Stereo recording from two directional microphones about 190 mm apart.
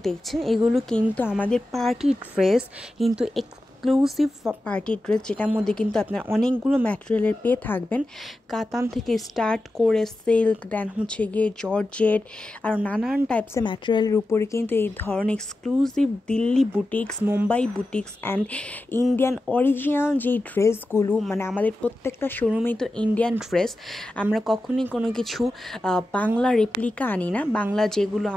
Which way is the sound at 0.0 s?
Centre (ahead or behind).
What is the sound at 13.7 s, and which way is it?
A woman's voice, 25° left (ahead or behind).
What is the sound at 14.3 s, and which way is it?
Speech, 15° left (ahead or behind).